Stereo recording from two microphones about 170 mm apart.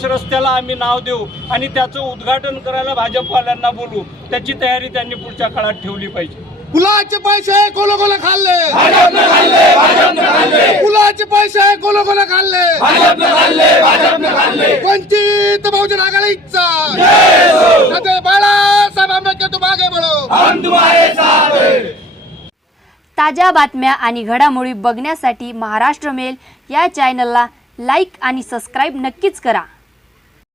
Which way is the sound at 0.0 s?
Centre (ahead or behind).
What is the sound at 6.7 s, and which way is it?
A man's voice, 15° right (ahead or behind).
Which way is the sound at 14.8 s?
15° right (ahead or behind).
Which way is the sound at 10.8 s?
15° right (ahead or behind).